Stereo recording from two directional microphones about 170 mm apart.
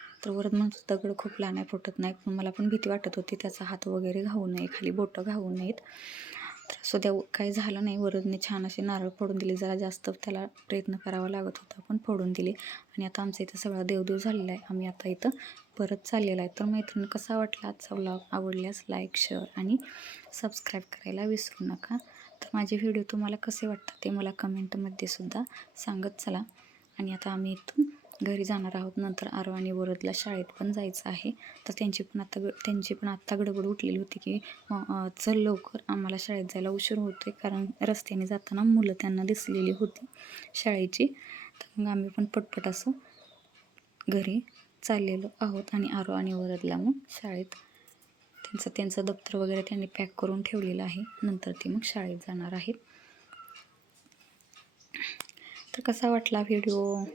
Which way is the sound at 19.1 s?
15° right (ahead or behind).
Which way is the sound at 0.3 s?
15° right (ahead or behind).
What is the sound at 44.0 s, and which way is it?
Speech, 20° right (ahead or behind).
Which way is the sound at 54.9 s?
10° right (ahead or behind).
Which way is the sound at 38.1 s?
20° right (ahead or behind).